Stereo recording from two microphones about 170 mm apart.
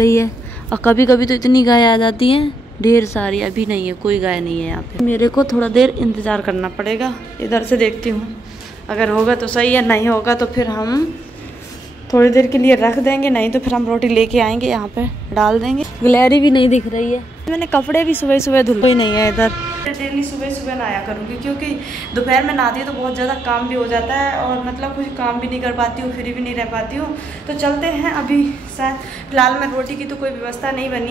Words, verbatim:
है। और कभी कभी तो इतनी गाय आ जाती हैं, ढेर सारी। अभी नहीं है, कोई गाय नहीं है यहाँ पे। मेरे को थोड़ा देर इंतज़ार करना पड़ेगा। इधर से देखती हूँ, अगर होगा तो सही है, नहीं होगा तो फिर हम थोड़ी देर के लिए रख देंगे, नहीं तो फिर हम रोटी लेके आएंगे, यहाँ पे डाल देंगे। गिलहरी भी नहीं दिख रही है। मैंने कपड़े भी सुबह सुबह धुल ही नहीं है इधर। डेली सुबह सुबह नहाया करूँगी, क्योंकि दोपहर में नहाती हूँ तो बहुत ज़्यादा काम भी हो जाता है और मतलब कुछ काम भी नहीं कर पाती हूँ, फ्री भी नहीं रह पाती हूँ। तो चलते हैं। अभी शायद फिलहाल में रोटी की तो कोई व्यवस्था नहीं बनी।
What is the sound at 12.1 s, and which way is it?
A woman's voice, 20° left (ahead or behind).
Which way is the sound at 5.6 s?
Centre (ahead or behind).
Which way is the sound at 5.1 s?
20° left (ahead or behind).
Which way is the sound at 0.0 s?
15° left (ahead or behind).